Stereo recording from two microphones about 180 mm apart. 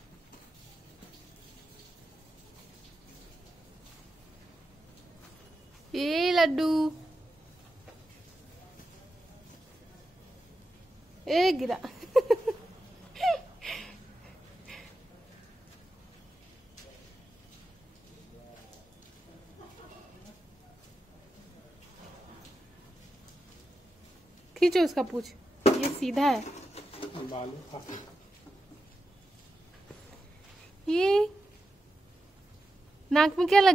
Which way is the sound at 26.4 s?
35° left (ahead or behind).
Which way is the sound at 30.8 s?
5° left (ahead or behind).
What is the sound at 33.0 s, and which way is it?
A woman's voice, centre (ahead or behind).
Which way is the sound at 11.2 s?
Centre (ahead or behind).